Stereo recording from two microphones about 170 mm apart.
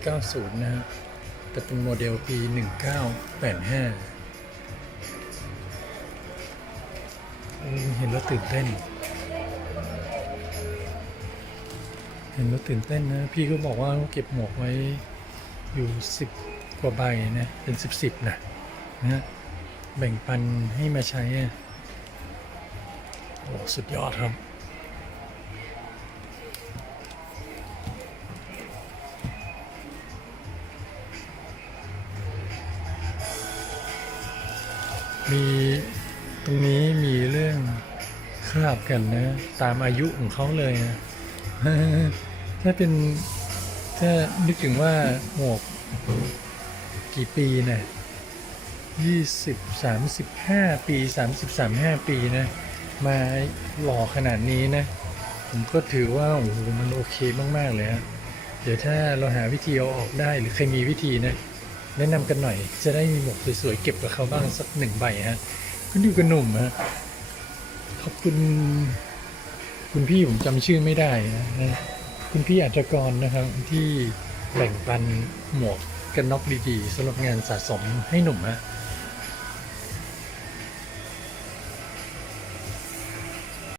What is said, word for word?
เก้าสิบนะฮะแต่เป็นโมเดลปีหนึ่งเก้าแปดห้าเห็นแล้วตื่นเต้นเห็นแล้วตื่นเต้นนะพี่ก็บอกว่าเขาเก็บหมวกไว้อยู่สิบกว่าใบนะเป็นสิบสิบนะนะแบ่งปันให้มาใช้โอ้สุดยอดครับมีตรงนี้มีเรื่องคราบกันนะตามอายุของเขาเลยนะถ้าเป็นถ้านึกถึงว่าหมวกกี่ปีนะยี่สิบสามสิบห้าปีสามสิบสามห้าปีนะมาหล่อขนาดนี้นะผมก็ถือว่าโอ้โหมันโอเคมากๆเลยฮะเดี๋ยวถ้าเราหาวิธีเอาออกได้หรือใครมีวิธีนะแนะนำกันหน่อยจะได้มีหมวกสวยๆเก็บกับเขาบ้างสักหนึ่งใบฮะก็ดูกันหนุ่มฮะขอบคุณคุณพี่ผมจำชื่อไม่ได้นะคุณพี่อัจฉกรนะครับที่แบ่งปันหมวกกันน็อกดีๆสำหรับงานสะสมให้หนุ่มฮะ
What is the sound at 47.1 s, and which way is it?
Speech, 20° left (ahead or behind).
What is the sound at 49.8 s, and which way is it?
Speech, 10° left (ahead or behind).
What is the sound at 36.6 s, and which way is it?
Music, 10° left (ahead or behind).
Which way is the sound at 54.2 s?
15° left (ahead or behind).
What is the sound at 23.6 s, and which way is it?
Speech, 15° left (ahead or behind).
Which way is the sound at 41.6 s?
20° left (ahead or behind).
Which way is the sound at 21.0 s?
15° left (ahead or behind).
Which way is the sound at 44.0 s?
25° left (ahead or behind).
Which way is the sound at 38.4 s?
10° left (ahead or behind).